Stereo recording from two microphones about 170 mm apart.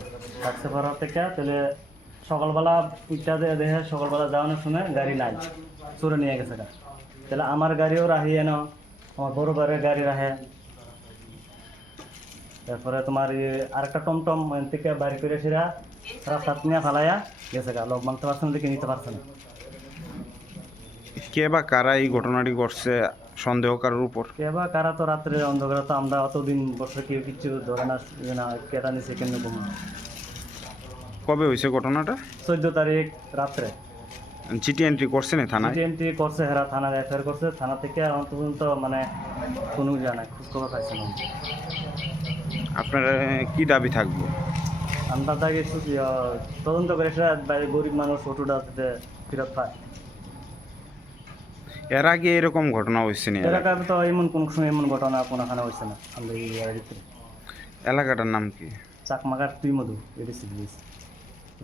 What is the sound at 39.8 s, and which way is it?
Speech, 20° right (ahead or behind).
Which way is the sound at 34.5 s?
5° right (ahead or behind).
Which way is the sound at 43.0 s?
10° right (ahead or behind).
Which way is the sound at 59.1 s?
20° right (ahead or behind).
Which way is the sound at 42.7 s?
Centre (ahead or behind).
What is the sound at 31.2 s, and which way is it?
Speech, centre (ahead or behind).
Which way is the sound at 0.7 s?
15° right (ahead or behind).